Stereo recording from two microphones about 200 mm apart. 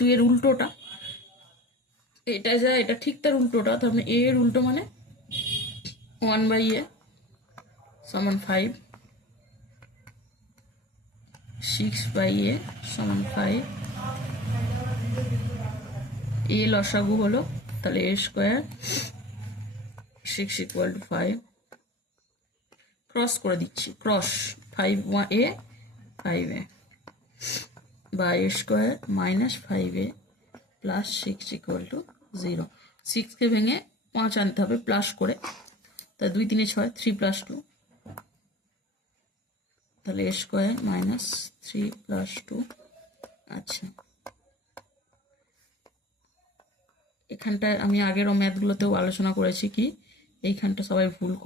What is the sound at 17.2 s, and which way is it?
Speech, 55° left (ahead or behind).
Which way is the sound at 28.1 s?
60° left (ahead or behind).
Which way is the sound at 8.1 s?
55° left (ahead or behind).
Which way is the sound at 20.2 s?
60° left (ahead or behind).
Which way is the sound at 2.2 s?
55° left (ahead or behind).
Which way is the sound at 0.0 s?
55° left (ahead or behind).